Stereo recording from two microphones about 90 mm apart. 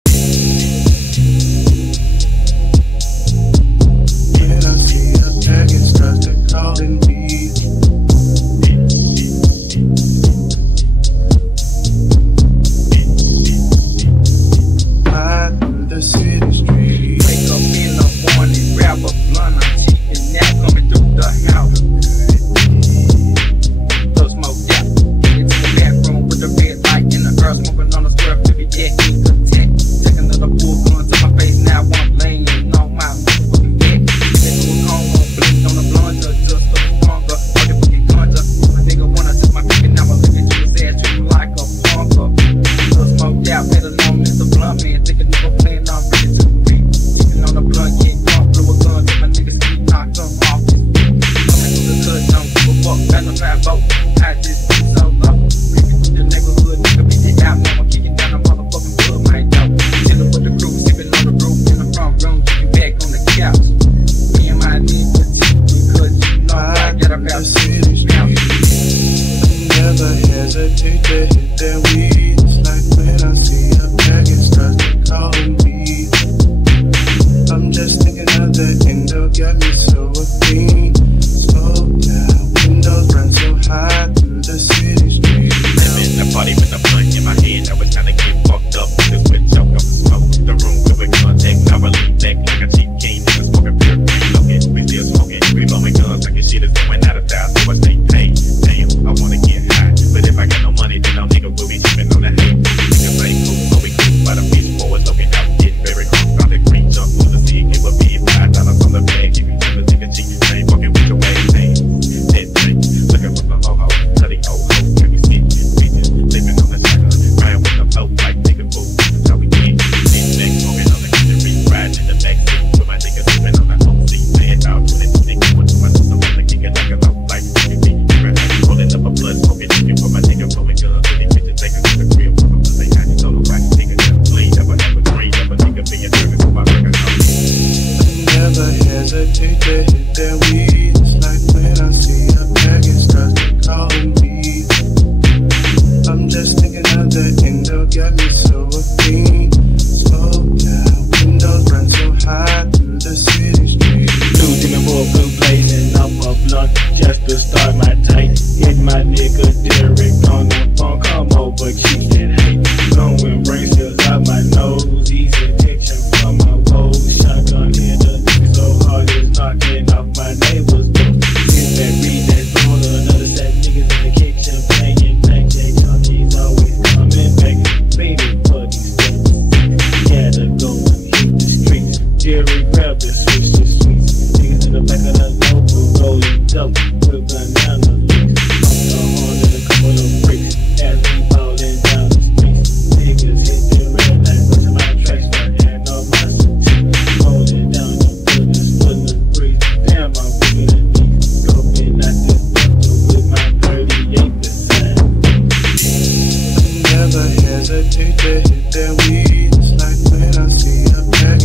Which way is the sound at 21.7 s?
Centre (ahead or behind).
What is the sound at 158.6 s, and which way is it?
Music, 40° right (ahead or behind).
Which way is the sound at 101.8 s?
Centre (ahead or behind).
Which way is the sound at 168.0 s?
Centre (ahead or behind).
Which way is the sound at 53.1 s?
30° right (ahead or behind).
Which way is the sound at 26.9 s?
Centre (ahead or behind).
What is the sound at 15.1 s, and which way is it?
Music, 20° right (ahead or behind).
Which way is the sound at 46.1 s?
Centre (ahead or behind).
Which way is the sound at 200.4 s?
Centre (ahead or behind).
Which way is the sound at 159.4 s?
Centre (ahead or behind).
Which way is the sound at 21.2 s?
40° right (ahead or behind).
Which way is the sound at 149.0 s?
Centre (ahead or behind).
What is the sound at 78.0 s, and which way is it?
Music, centre (ahead or behind).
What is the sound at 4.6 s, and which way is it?
Music, 20° right (ahead or behind).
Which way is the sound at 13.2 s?
20° right (ahead or behind).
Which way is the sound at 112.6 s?
Centre (ahead or behind).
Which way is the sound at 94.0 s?
Centre (ahead or behind).